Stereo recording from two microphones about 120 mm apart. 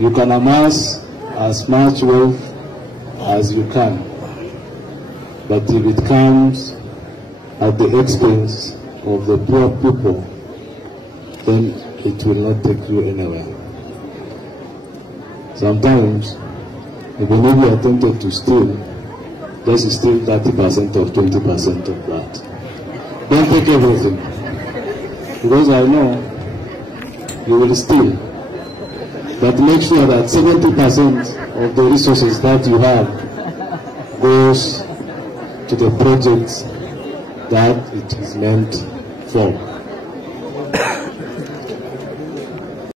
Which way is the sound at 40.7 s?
15° right (ahead or behind).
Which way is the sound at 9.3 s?
35° right (ahead or behind).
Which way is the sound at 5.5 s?
35° right (ahead or behind).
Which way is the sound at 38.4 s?
35° right (ahead or behind).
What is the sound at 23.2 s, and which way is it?
A man's voice, 35° right (ahead or behind).